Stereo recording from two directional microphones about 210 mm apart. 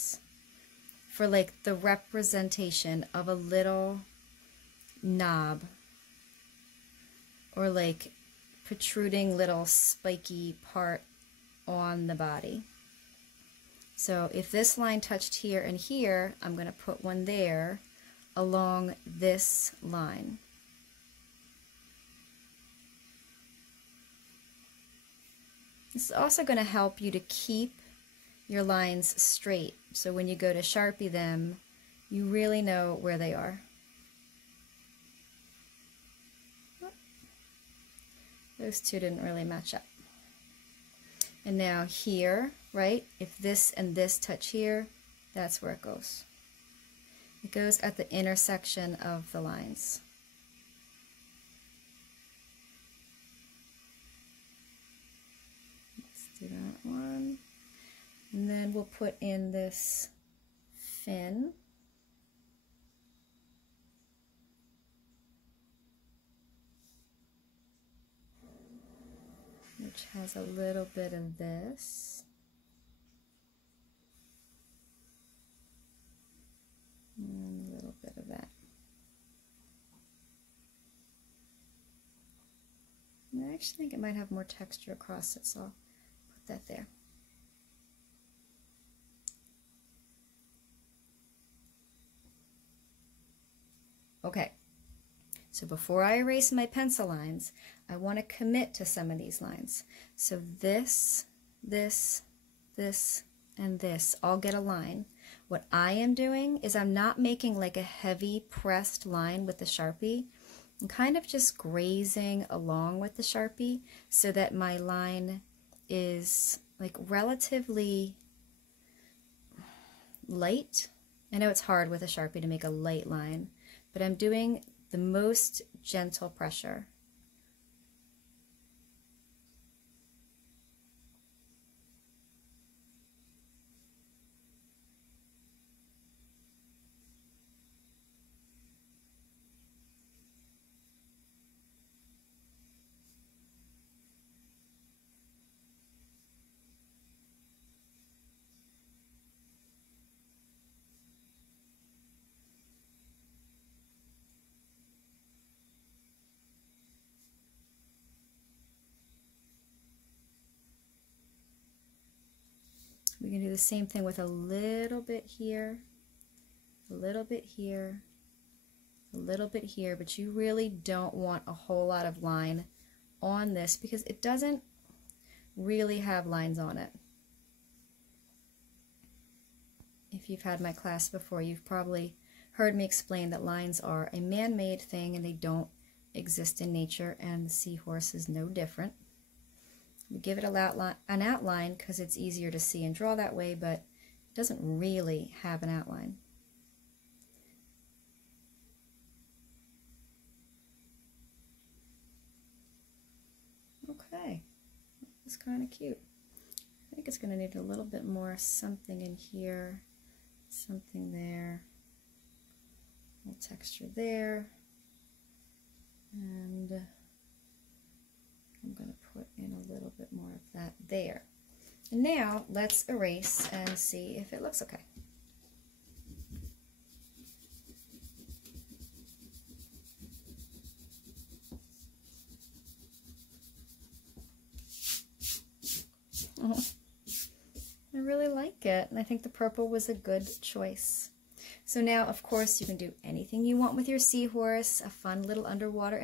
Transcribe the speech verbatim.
for like the representation of a little knob or like protruding little spiky part on the body. So if this line touched here and here, I'm going to put one there along this line. This is also going to help you to keep your lines straight. So when you go to Sharpie them, you really know where they are. Those two didn't really match up. And now here, right, if this and this touch here, that's where it goes. It goes at the intersection of the lines. Do that one, and then we'll put in this fin. Which has a little bit of this. And a little bit of that. And I actually think it might have more texture across it, so that there. Okay, so before I erase my pencil lines, I want to commit to some of these lines. So this, this, this, and this all get a line. What I am doing is I'm not making like a heavy pressed line with the Sharpie. I'm kind of just grazing along with the Sharpie so that my line is like relatively light. I know it's hard with a Sharpie to make a light line, but I'm doing the most gentle pressure. We can do the same thing with a little bit here, a little bit here, a little bit here, but you really don't want a whole lot of line on this because it doesn't really have lines on it. If you've had my class before, you've probably heard me explain that lines are a man-made thing and they don't exist in nature, and the seahorse is no different. We give it an outline because it's easier to see and draw that way, but it doesn't really have an outline. Okay, that's kind of cute. I think it's going to need a little bit more something in here, something there, a little texture there, and I'm going to put in a little bit more of that there. And now let's erase and see if it looks okay. Oh, I really like it, and I think the purple was a good choice. So now, of course, you can do anything you want with your seahorse, a fun little underwater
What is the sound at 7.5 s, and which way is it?
Speech, 45° left (ahead or behind).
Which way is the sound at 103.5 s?
50° left (ahead or behind).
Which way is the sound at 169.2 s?
45° left (ahead or behind).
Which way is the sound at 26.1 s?
50° left (ahead or behind).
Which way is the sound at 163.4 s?
45° left (ahead or behind).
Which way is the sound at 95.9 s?
50° left (ahead or behind).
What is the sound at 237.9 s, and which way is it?
Speech, 40° left (ahead or behind).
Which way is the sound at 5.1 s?
45° left (ahead or behind).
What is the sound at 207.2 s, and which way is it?
Speech, 50° left (ahead or behind).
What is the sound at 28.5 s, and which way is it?
Speech, 45° left (ahead or behind).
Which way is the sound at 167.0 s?
45° left (ahead or behind).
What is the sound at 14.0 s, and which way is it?
Speech, 50° left (ahead or behind).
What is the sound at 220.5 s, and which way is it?
A woman's voice, 45° left (ahead or behind).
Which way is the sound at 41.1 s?
50° left (ahead or behind).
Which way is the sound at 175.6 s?
45° left (ahead or behind).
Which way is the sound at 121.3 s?
45° left (ahead or behind).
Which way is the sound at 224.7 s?
45° left (ahead or behind).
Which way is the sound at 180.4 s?
45° left (ahead or behind).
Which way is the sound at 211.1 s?
50° left (ahead or behind).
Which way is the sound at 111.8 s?
45° left (ahead or behind).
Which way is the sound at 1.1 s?
50° left (ahead or behind).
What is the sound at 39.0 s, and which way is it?
Speech, 50° left (ahead or behind).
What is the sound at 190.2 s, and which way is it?
Speech, 45° left (ahead or behind).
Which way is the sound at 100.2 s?
50° left (ahead or behind).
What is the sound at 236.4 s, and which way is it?
Speech, 40° left (ahead or behind).